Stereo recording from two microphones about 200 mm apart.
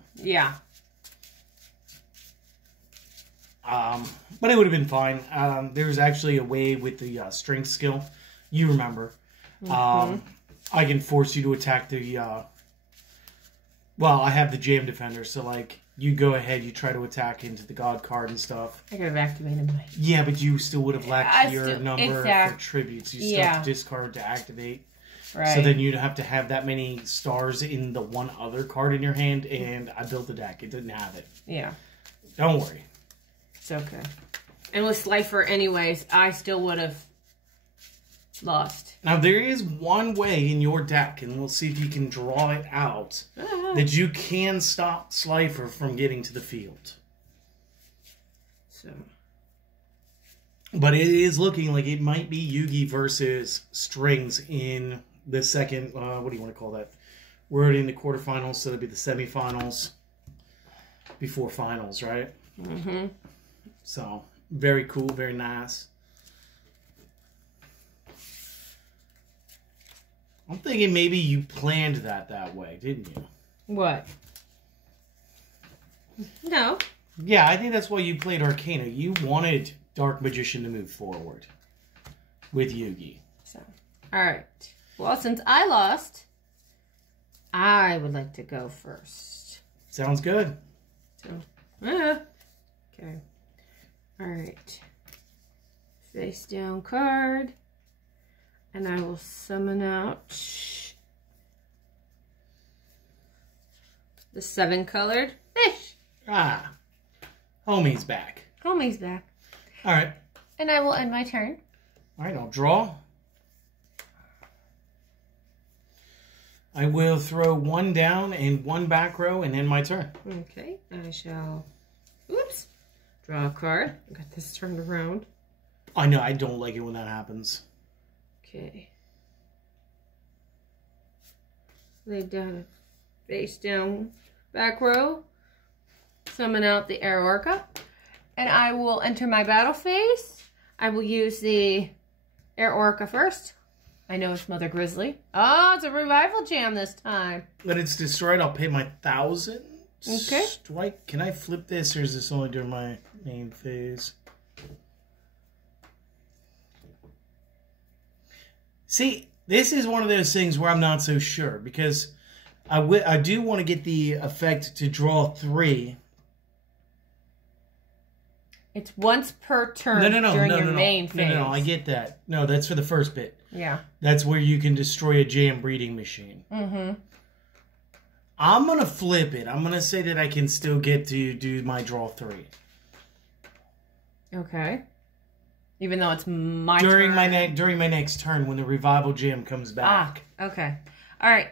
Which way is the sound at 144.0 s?
40° left (ahead or behind).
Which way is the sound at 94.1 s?
50° left (ahead or behind).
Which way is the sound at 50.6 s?
45° right (ahead or behind).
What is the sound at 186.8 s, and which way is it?
Speech, 35° right (ahead or behind).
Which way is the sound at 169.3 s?
40° left (ahead or behind).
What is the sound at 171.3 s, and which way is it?
Speech, 35° right (ahead or behind).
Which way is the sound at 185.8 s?
40° left (ahead or behind).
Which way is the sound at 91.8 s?
50° left (ahead or behind).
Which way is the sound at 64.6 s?
40° right (ahead or behind).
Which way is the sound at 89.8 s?
35° right (ahead or behind).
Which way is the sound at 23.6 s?
35° right (ahead or behind).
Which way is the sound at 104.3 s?
50° left (ahead or behind).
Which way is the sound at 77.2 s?
35° right (ahead or behind).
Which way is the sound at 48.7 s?
50° left (ahead or behind).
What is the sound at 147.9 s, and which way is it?
Speech, 45° right (ahead or behind).